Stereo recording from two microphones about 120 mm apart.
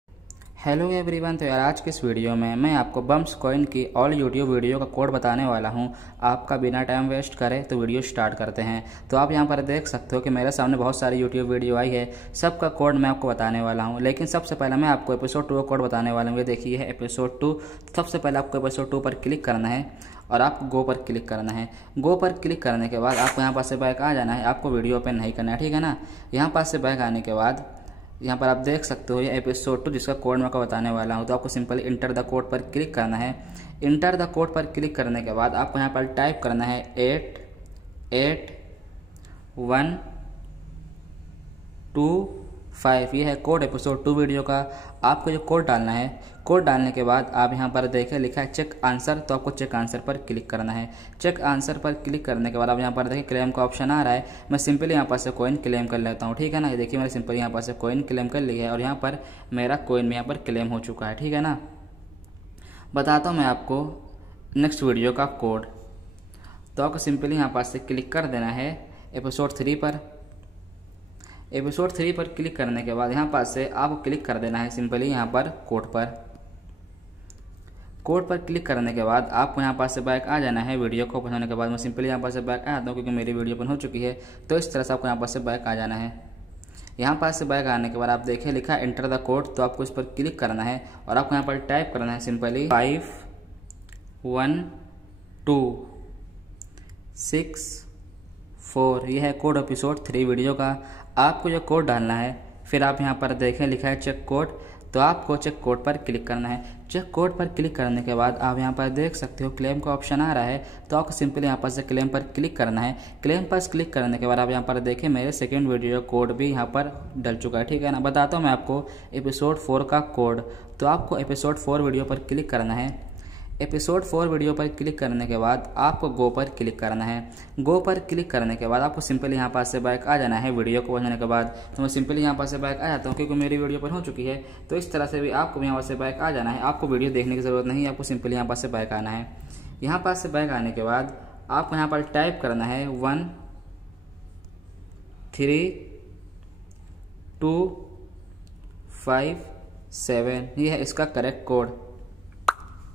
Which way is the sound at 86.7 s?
25° right (ahead or behind).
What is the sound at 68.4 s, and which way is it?
A man's voice, 5° right (ahead or behind).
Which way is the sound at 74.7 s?
25° right (ahead or behind).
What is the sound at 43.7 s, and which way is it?
A man's voice, 30° right (ahead or behind).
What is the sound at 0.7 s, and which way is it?
Speech, 25° right (ahead or behind).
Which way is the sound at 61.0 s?
20° right (ahead or behind).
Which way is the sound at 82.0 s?
20° right (ahead or behind).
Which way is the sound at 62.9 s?
20° right (ahead or behind).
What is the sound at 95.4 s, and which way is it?
A man's voice, 20° right (ahead or behind).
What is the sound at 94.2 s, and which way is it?
Speech, 5° right (ahead or behind).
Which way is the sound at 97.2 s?
30° right (ahead or behind).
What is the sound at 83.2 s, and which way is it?
Speech, 20° right (ahead or behind).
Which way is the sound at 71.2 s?
30° right (ahead or behind).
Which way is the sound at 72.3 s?
15° right (ahead or behind).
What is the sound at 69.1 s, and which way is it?
Speech, 30° right (ahead or behind).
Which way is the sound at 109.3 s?
25° right (ahead or behind).